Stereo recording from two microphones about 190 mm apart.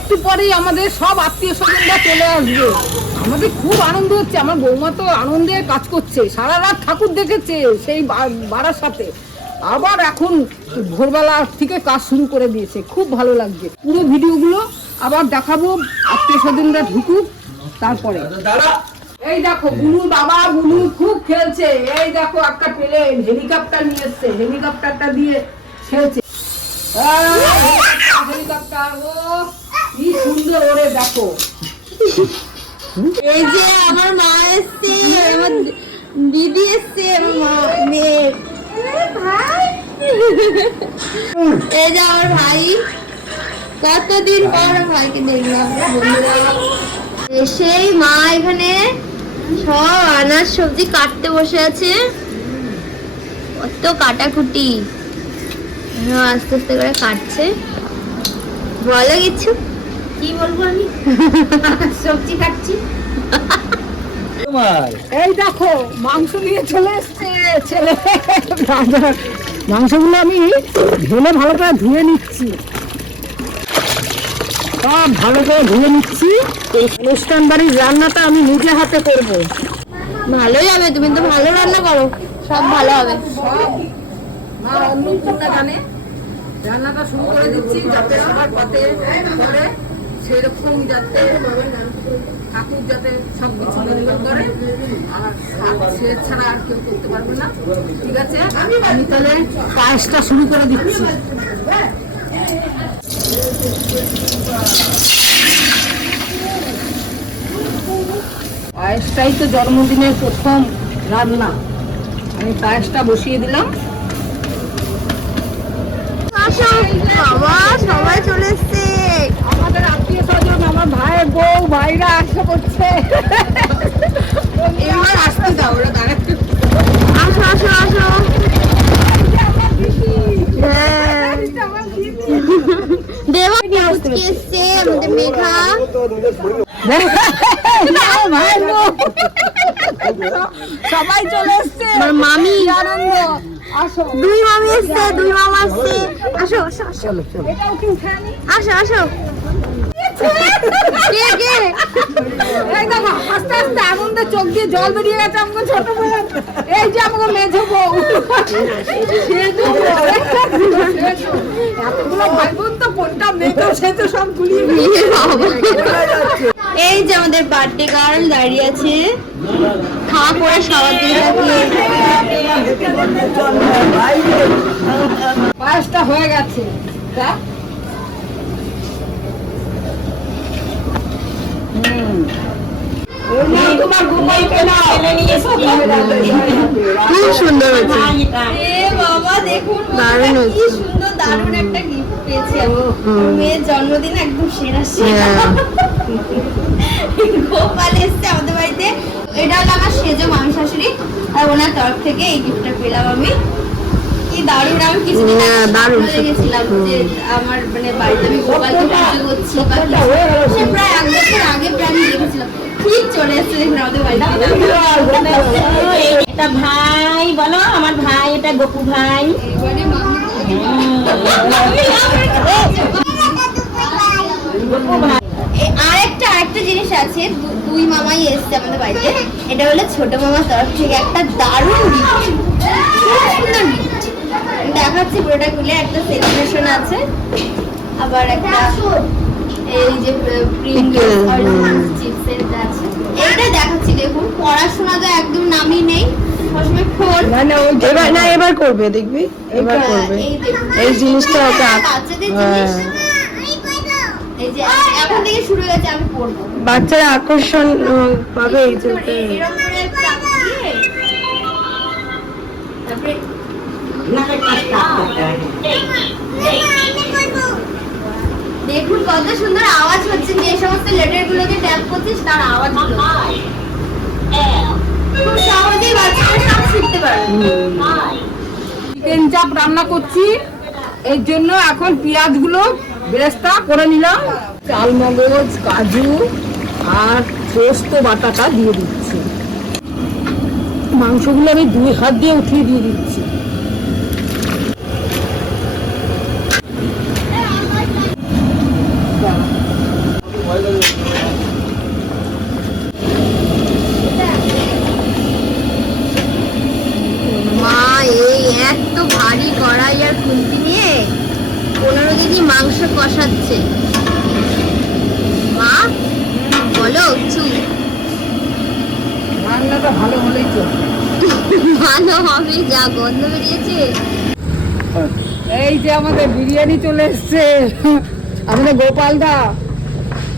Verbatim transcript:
একটু পরেই আমাদের সব আত্মীয় স্বজনরা চলে আসবে। আমাদের খুব আনন্দ হচ্ছে। আমার বৌমা তো আনন্দে কাজ করছে, সারা রাত ঠাকুর দেখেছে সেই বাড়ার সাথে, আবার এখন ভোরবেলা থেকে কাজ শুরু করে দিয়েছে। খুব ভালো লাগছে। পুরো ভিডিওগুলো আবার দেখাবো, আত্মীয় স্বজনরা ঢুকুক তারপরে। এই দেখো বুলুর বাবা, বুলু খুব খেলছে। এই দেখো একটা প্লেন হেলিকপ্টার নিয়ে এসছে, হেলিকপ্টারটা দিয়ে খেলছে। হেলিকপ্টার ও কি সুন্দর ওরে, দেখো। এই যে আমার মা এসছে, আমার দিদি এসছে, আমার মা মেয়ে ভাই, এই যে আমার ভাই, কতদিন পর ভাইকে দেখলাম। সেই মা এখানে সব আনাজ সবজি কাটতে বসে আছে, কত কাটাকুটি, আস্তে আস্তে করে কাটছে। বলো কিছু। কি বলবো আমি, সবজি কাটছি। এই দেখো মাংস নিয়ে চলে এসছে ছেলে। মাংসগুলো আমি ঢেলে ভালো করে ধুয়ে নিচ্ছি, সব ভালো করে ধুয়ে নিচ্ছি। এই অনুষ্ঠান বাড়ির রান্নাটা আমি নিজে হাতে করব। ভালোই হবে, তুমি তো ভালো রান্না করো, সব ভালো হবে। মা অন্নপূর্ণা জানে, রান্নাটা শুরু করে দিচ্ছি যাতে সবার পাতে করে সেরকম, যাতে ঠাকুর যাতে সব কিছু মঙ্গল করে, আর সে ছাড়া আর কেউ করতে পারবে না। ঠিক আছে, আমি তাহলে পায়েসটা শুরু করে দিচ্ছি। পায়েসটাই তো জন্মদিনের প্রথম রান্না, আমি পায়েসটা বসিয়ে দিলাম। সবাই চলে এসছে, আমাদের আত্মীয় স্বজন, আমার ভাইয়ের বউ ভাইরা আসা করছে। এবার আসতে দাও, ওরা দাঁড়াচ্ছে। আসো আসো আসো। দেবা কি এসছে আমাদের মেঘা। সবাই চলে এসছে, আমার মামি আনন্দ। আসো, দুই মামি এসছে, দুই মামা আসছে। আসো আসো আসো, এটাও কি উঠে আনি। আসো আসো। কে কে এই দেখো আস্তে আস্তে আনন্দে চোখ দিয়ে জল বেরিয়ে গেছে আমাকে ছোট বড়। এই যে আমাকে মেঝো বউ, সেজো এতগুলো ভাই বোন তো কোনটা মেঝো সেজো সব গুলিয়ে নিয়ে বাবা। এই যে আমাদের বার্থডে গার্ল দাঁড়িয়ে আছে, খা করে সবার দিকে পায়েসটা হয়ে গেছে। খুব সুন্দর হয়েছে বাবা, দেখুন কি সুন্দর দারুণ একটা গিফট পেয়েছি। মেয়ের জন্মদিন একদম সেরা সেরা গোপাল এসছে আমাদের বাড়িতে। এটা হলো আমার সেজো মামি শাশুড়ি, আর ওনার তরফ থেকে এই গিফটটা পেলাম আমি। কি দারুণ, আমি কিছুদিন আগে গেছিলাম যে আমার মানে বাড়িতে আমি গোপালকে পুজো করছি, সে প্রায় এক বছর আগে প্রায় আমি দেখেছিলাম, ঠিক চলে এসছে দেখুন আমাদের বাড়িতে। এটা ভাই বলো, আমার ভাই, এটা গোপু ভাই। আরেকটা আরেকটা জিনিস আছে, দুই মামাই এসছে আমাদের বাড়িতে। এটা হলো ছোট মামার তরফ থেকে একটা দারুণ গিফট, সুন্দর গিফট দেখাচ্ছি পুরোটা খুলে। একটা সেলিব্রেশন আছে, আবার একটা এই যে চিপসের আছে, এটা দেখাচ্ছি। দেখুন পড়াশোনা তো একদম নামই নেই, সবসময় ফোন। এবার না এবার করবে, দেখবি এবার করবে এই জিনিসটা। বাচ্চাদের জিনিস এই যে এখন থেকে শুরু হয়ে গেছে, আমি পড়বো। বাচ্চারা আকর্ষণ পাবে এই যে এরকম করে তারপরে দেখুন কত সুন্দর আওয়াজ হচ্ছে। যে সমস্ত লেটার গুলোকে ট্যাপ করছিস তার আওয়াজ খুব সহজেই বাচ্চারা সব শিখতে পারবে। চিকেন চাপ রান্না করছি, এর জন্য এখন পেঁয়াজ গুলো বেরেস্তা করে নিলাম। চালমগজ, কাজু আর পোস্ত বাটাটা দিয়ে দিচ্ছি। মাংসগুলো আমি দুই হাত দিয়ে উঠিয়ে দিয়ে দিচ্ছি। মা এই এত ভারী কড়াই আর খুন্তি নিয়ে পনেরো কেজি মাংস কষাচ্ছে। মা বলো চু রান্নাটা ভালো হলেই তো ভালো হবে, যা গন্ধ বেরিয়েছে। এই যে আমাদের বিরিয়ানি চলে এসছে, আমাদের গোপালদা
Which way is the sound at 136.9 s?
10° left (ahead or behind).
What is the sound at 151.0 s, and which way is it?
Speech, centre (ahead or behind).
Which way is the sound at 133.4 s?
Centre (ahead or behind).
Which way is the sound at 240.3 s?
Centre (ahead or behind).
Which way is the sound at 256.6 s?
Centre (ahead or behind).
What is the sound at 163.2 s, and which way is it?
Speech, centre (ahead or behind).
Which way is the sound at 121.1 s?
Centre (ahead or behind).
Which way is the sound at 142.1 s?
Centre (ahead or behind).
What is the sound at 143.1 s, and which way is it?
A child's voice, 20° left (ahead or behind).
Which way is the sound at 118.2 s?
Centre (ahead or behind).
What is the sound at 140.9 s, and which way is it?
Speech, 5° left (ahead or behind).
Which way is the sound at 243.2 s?
5° left (ahead or behind).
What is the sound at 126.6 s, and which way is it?
Gunshot, centre (ahead or behind).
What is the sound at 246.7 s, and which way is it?
A child's voice, 5° left (ahead or behind).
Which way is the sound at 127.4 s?
10° left (ahead or behind).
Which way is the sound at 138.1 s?
20° left (ahead or behind).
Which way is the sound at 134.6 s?
20° right (ahead or behind).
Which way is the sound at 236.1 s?
Centre (ahead or behind).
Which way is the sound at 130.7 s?
10° left (ahead or behind).